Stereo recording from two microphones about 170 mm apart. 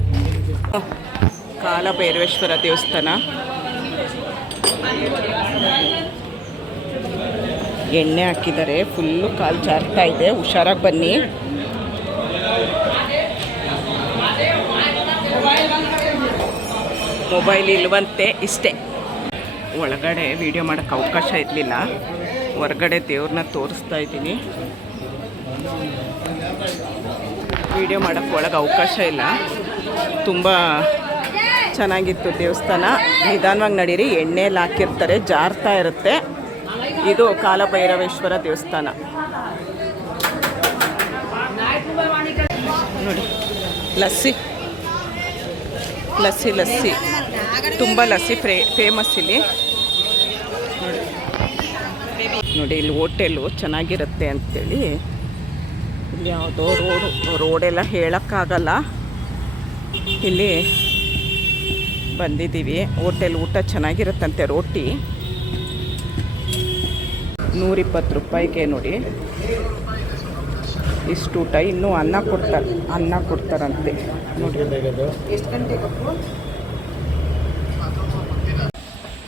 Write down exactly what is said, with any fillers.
ಕಾಲಭೈರವೇಶ್ವರ ದೇವಸ್ಥಾನ. ಎಣ್ಣೆ ಹಾಕಿದ್ದಾರೆ, ಫುಲ್ಲು ಕಾಲು ಜಾರ್ತಾ ಇದೆ, ಹುಷಾರಾಗಿ ಬನ್ನಿ. ಮೊಬೈಲ್ ಇಲ್ವಂತೆ, ಇಷ್ಟೇ. ಒಳಗಡೆ ವಿಡಿಯೋ ಮಾಡೋಕ್ಕೆ ಅವಕಾಶ ಇರಲಿಲ್ಲ, ಹೊರಗಡೆ ದೇವ್ರನ್ನ ತೋರಿಸ್ತಾ ಇದ್ದೀನಿ. ವಿಡಿಯೋ ಮಾಡೋಕ್ಕೆ ಒಳಗೆ ಅವಕಾಶ ಇಲ್ಲ. ತುಂಬ ಚೆನ್ನಾಗಿತ್ತು ದೇವಸ್ಥಾನ. ನಿಧಾನವಾಗಿ ನಡೀರಿ, ಎಣ್ಣೆಯಲ್ಲಿ ಹಾಕಿರ್ತಾರೆ, ಜಾರ್ತಾ ಇರುತ್ತೆ. ಇದು ಕಾಲಭೈರವೇಶ್ವರ ದೇವಸ್ಥಾನ ನೋಡಿ. ಲಸ್ಸಿ ಲಸ್ಸಿ ಲಸ್ಸಿ ತುಂಬ ಲಸ್ಸಿ ಫ್ರೇ ಫೇಮಸ್ ಇಲ್ಲಿ ನೋಡಿ. ನೋಡಿ ಇಲ್ಲಿ ಹೋಟೆಲು ಚೆನ್ನಾಗಿರುತ್ತೆ ಅಂಥೇಳಿ ಇಲ್ಲಿ ಯಾವುದೋ ರೋಡು ರೋಡೆಲ್ಲ ಹೇಳೋಕ್ಕಾಗಲ್ಲ. ಇಲ್ಲಿ ಬಂದಿದ್ದೀವಿ. ಹೋಟೆಲ್ ಊಟ ಚೆನ್ನಾಗಿರುತ್ತಂತೆ. ರೋಟಿ ನೂರಿಪ್ಪತ್ತು ರೂಪಾಯಿಗೆ ನೋಡಿ ಇಷ್ಟು ಊಟ. ಇನ್ನೂ ಅನ್ನ ಕೊಡ್ತಾರೆ, ಅನ್ನ ಕೊಡ್ತಾರಂತೆ ನೋಡಿ. ಎಷ್ಟು ಗಂಟೆಗೆ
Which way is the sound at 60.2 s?
Centre (ahead or behind).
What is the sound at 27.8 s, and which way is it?
Speech, 10° right (ahead or behind).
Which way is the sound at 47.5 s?
65° left (ahead or behind).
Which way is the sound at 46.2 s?
20° left (ahead or behind).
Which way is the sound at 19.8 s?
5° left (ahead or behind).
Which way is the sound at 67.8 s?
5° right (ahead or behind).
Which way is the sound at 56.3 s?
25° right (ahead or behind).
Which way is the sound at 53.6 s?
Centre (ahead or behind).